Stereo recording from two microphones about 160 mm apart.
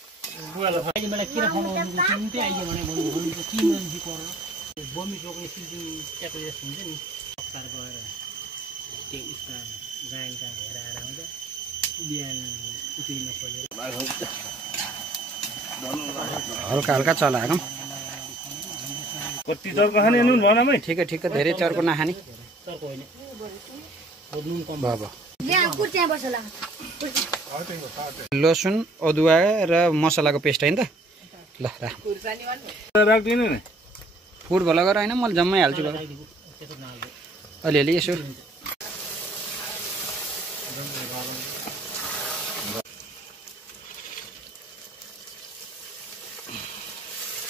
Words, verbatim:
अहिले मलाई किन फोन गर्नु चिन्ते आइयो भने भन्नु भन्नु त किन नजी पर्यो बमी रोक्ने सिजन ट्याब्लेट हुन्छ नि हप्तार गएर त्यो उसका गायनका हेराएर आउँछ बिहान उठिन खोलेर हल्का हल्का चलाएको कति चर्को खाने नुन भनमै ठिकै ठिकै धेरै चर्को नखाने चर्को हैन नुन कम बाबा यहाँ कुट्या बसला लसुन अदुवा र मसलाको पेस्ट हैन त ल राख राख्दिनु नि फुड भला गरेर हैन म जम्मै हाल्छु बाबा अलिअलि यसो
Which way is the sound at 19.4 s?
90° left.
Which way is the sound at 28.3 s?
Centre (ahead or behind).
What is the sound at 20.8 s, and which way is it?
Speech, centre (ahead or behind).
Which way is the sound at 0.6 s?
40° right (ahead or behind).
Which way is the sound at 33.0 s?
90° left.